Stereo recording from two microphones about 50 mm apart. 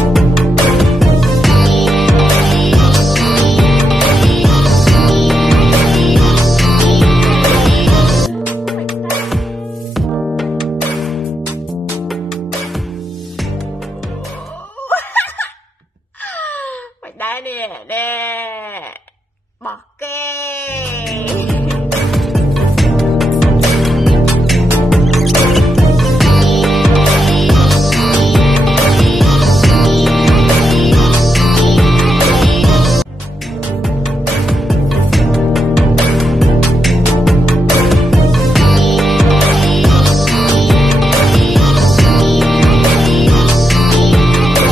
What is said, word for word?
Đây nè, nè, bọt kê.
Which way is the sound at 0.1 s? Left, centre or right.
Centre.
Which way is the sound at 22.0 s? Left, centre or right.
Centre.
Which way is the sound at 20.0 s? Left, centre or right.
Left.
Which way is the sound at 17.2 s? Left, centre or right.
Left.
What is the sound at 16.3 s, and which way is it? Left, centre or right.
Wail, left.